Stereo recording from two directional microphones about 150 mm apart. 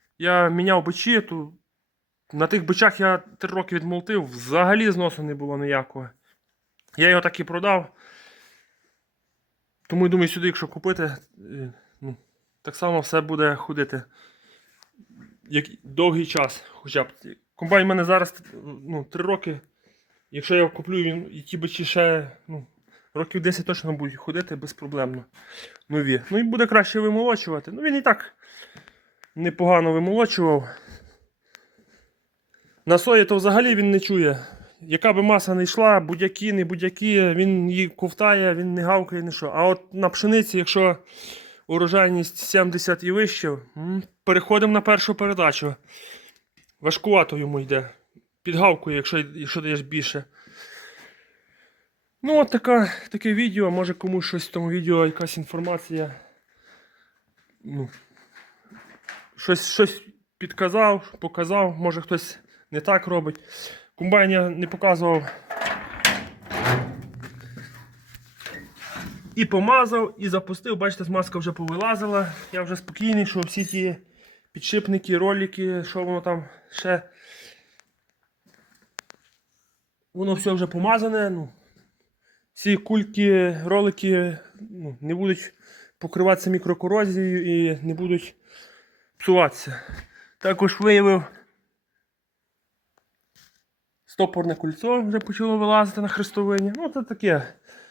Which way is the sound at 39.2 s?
20° right (ahead or behind).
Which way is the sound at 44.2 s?
40° right (ahead or behind).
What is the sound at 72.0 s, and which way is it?
Speech, 20° left (ahead or behind).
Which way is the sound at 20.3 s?
60° right (ahead or behind).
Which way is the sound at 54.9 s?
40° right (ahead or behind).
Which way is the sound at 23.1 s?
25° right (ahead or behind).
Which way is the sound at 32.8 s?
25° right (ahead or behind).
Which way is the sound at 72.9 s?
25° right (ahead or behind).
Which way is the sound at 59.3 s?
20° right (ahead or behind).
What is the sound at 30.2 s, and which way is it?
Speech, 20° right (ahead or behind).